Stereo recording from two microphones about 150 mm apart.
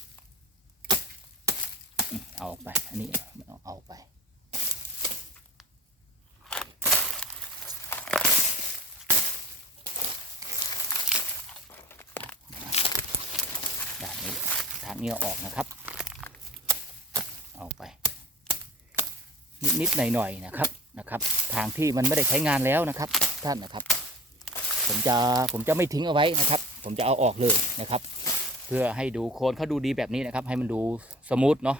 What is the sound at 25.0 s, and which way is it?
Speech, 25° right (ahead or behind).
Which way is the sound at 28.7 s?
10° right (ahead or behind).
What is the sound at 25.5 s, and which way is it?
Speech, 15° right (ahead or behind).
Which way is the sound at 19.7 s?
5° right (ahead or behind).